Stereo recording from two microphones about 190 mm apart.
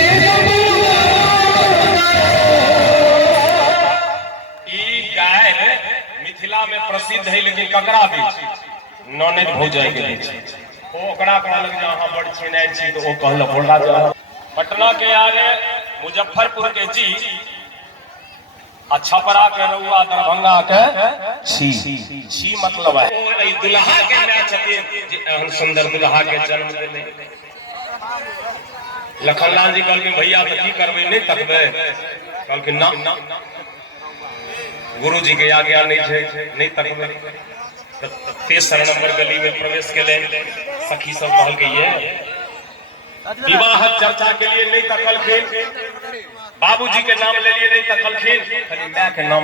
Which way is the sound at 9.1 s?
30° left (ahead or behind).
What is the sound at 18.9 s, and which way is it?
A man's voice, 30° right (ahead or behind).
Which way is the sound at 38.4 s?
60° left (ahead or behind).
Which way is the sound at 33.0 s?
65° left (ahead or behind).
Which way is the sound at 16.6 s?
30° right (ahead or behind).